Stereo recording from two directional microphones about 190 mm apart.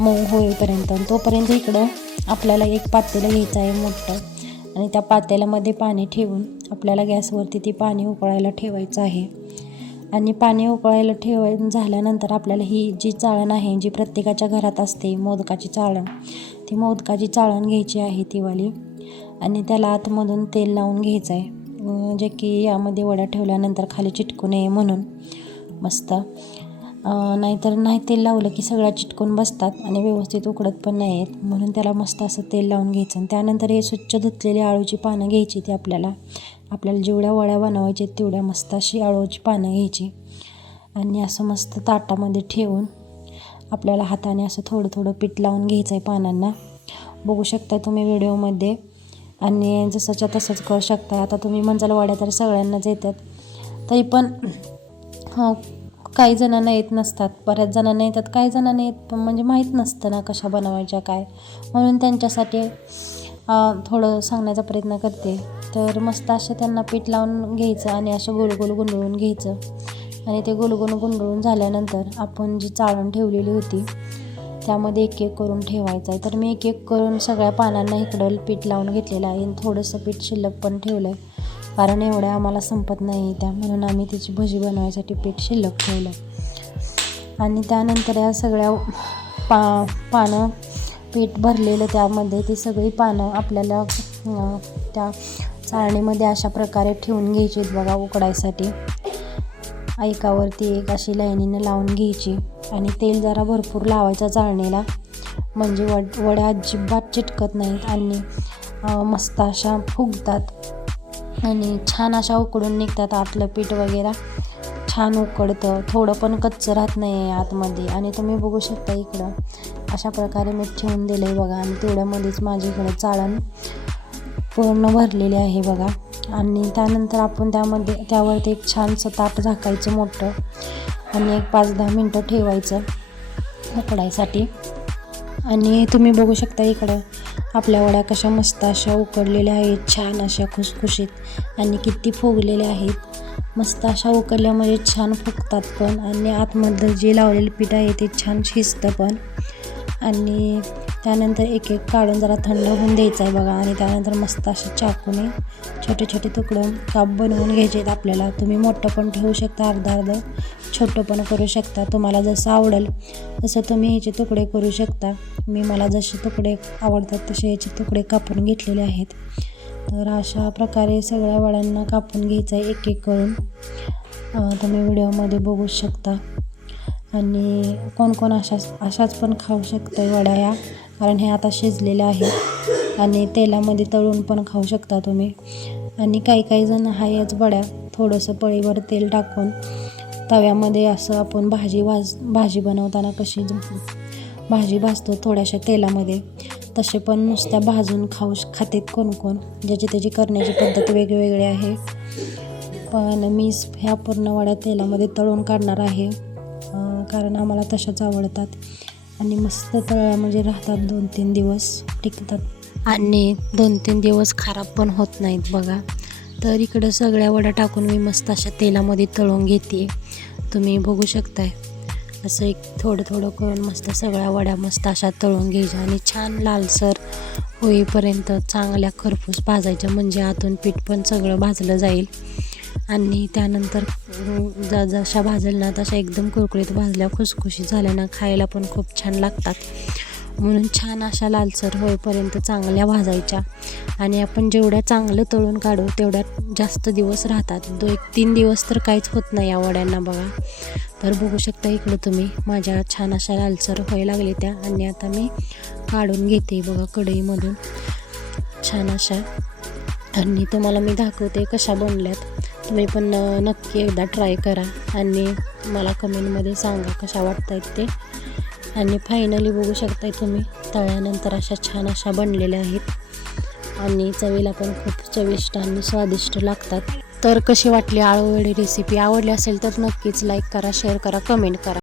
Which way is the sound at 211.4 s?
35° left (ahead or behind).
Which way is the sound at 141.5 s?
35° left (ahead or behind).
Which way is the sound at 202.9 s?
35° left (ahead or behind).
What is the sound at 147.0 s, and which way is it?
Speech, 50° left (ahead or behind).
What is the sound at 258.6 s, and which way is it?
Speech, 40° left (ahead or behind).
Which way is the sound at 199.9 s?
40° left (ahead or behind).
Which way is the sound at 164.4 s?
40° left (ahead or behind).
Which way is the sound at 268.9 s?
35° left (ahead or behind).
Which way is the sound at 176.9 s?
35° left (ahead or behind).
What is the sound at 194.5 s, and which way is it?
Speech, 35° left (ahead or behind).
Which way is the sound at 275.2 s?
30° left (ahead or behind).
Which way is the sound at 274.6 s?
5° left (ahead or behind).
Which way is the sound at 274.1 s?
30° left (ahead or behind).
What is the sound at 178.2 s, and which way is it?
A woman's voice, 35° left (ahead or behind).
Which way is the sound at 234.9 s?
45° left (ahead or behind).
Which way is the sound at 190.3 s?
40° left (ahead or behind).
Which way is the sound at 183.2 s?
35° left (ahead or behind).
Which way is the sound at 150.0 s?
45° left (ahead or behind).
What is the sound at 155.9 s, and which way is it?
Speech, 35° left (ahead or behind).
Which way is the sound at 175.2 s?
35° left (ahead or behind).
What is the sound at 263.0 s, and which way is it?
Speech, 40° left (ahead or behind).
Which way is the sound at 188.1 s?
35° left (ahead or behind).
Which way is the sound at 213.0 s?
45° left (ahead or behind).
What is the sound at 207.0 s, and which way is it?
Speech, 40° left (ahead or behind).